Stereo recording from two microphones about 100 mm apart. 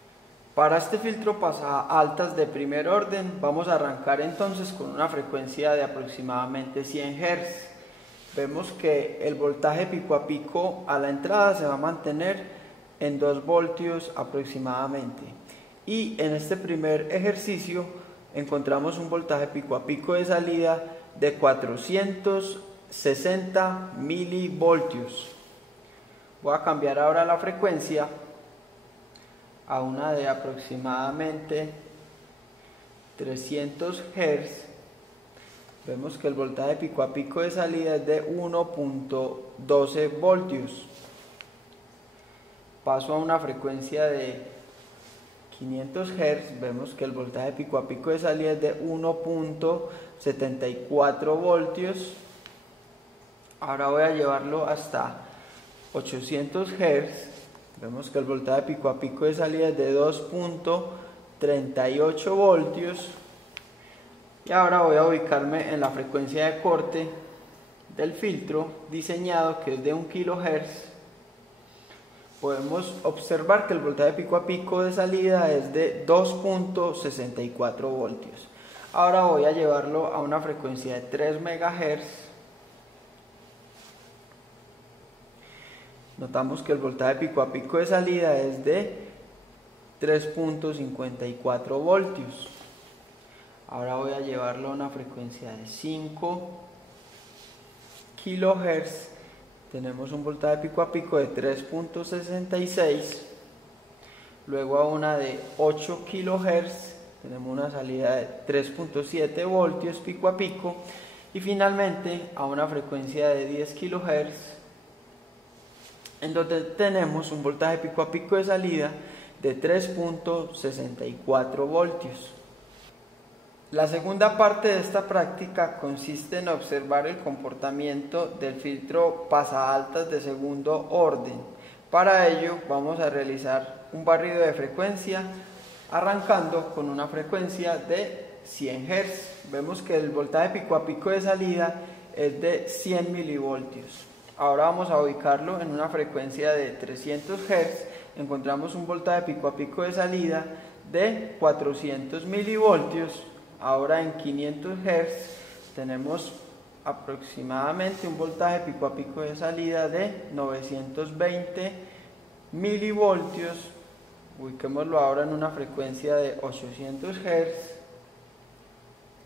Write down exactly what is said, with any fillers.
Para este filtro pasa altas de primer orden vamos a arrancar entonces con una frecuencia de aproximadamente cien hertz. Vemos que el voltaje pico a pico a la entrada se va a mantener en dos voltios aproximadamente. Y en este primer ejercicio encontramos un voltaje pico a pico de salida de cuatrocientos sesenta milivoltios. Voy a cambiar ahora la frecuencia a una de aproximadamente trescientos hertz. Vemos que el voltaje pico a pico de salida es de uno punto doce voltios. Paso a una frecuencia de quinientos hertz. Vemos que el voltaje pico a pico de salida es de uno punto setenta y cuatro voltios. Ahora voy a llevarlo hasta ochocientos hertz. Vemos que el voltaje pico a pico de salida es de dos punto treinta y ocho voltios. Y ahora voy a ubicarme en la frecuencia de corte del filtro diseñado, que es de un kilohertz. Podemos observar que el voltaje pico a pico de salida es de dos punto sesenta y cuatro voltios. Ahora voy a llevarlo a una frecuencia de tres megahertz. Notamos que el voltaje pico a pico de salida es de tres punto cincuenta y cuatro voltios. Ahora voy a llevarlo a una frecuencia de cinco kilohertz. Tenemos un voltaje pico a pico de tres punto sesenta y seis. Luego a una de ocho kilohertz. Tenemos una salida de tres punto siete voltios pico a pico. Y finalmente a una frecuencia de diez kilohertz, en donde tenemos un voltaje pico a pico de salida de tres punto sesenta y cuatro voltios. La segunda parte de esta práctica consiste en observar el comportamiento del filtro pasaaltas de segundo orden. Para ello vamos a realizar un barrido de frecuencia arrancando con una frecuencia de cien hertz. Vemos que el voltaje pico a pico de salida es de cien milivoltios. Ahora vamos a ubicarlo en una frecuencia de trescientos hertz. Encontramos un voltaje pico a pico de salida de cuatrocientos milivoltios. Ahora en quinientos hertz tenemos aproximadamente un voltaje pico a pico de salida de novecientos veinte milivoltios. Ubiquémoslo ahora en una frecuencia de ochocientos hertz.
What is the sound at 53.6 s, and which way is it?
A man's voice, 20° right (ahead or behind).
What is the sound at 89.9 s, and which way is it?
A man's voice, 20° right (ahead or behind).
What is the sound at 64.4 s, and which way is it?
A man's voice, 15° right (ahead or behind).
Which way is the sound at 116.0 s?
20° right (ahead or behind).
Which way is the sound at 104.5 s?
15° right (ahead or behind).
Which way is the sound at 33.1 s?
15° right (ahead or behind).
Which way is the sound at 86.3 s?
20° right (ahead or behind).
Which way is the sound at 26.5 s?
20° right (ahead or behind).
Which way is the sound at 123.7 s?
20° right (ahead or behind).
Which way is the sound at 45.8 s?
20° right (ahead or behind).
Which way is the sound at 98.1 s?
20° right (ahead or behind).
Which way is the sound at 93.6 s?
15° right (ahead or behind).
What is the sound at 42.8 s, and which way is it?
A man's voice, 20° right (ahead or behind).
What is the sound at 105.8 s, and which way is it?
A man's voice, 20° right (ahead or behind).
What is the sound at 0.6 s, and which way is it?
A man's voice, 20° right (ahead or behind).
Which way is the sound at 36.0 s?
20° right (ahead or behind).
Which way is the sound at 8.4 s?
25° right (ahead or behind).